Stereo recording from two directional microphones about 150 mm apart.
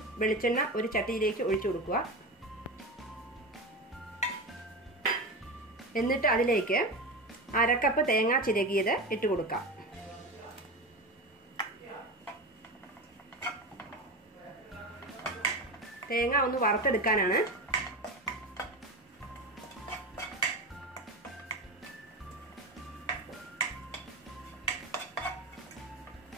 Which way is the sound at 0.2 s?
70° left (ahead or behind).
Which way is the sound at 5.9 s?
70° left (ahead or behind).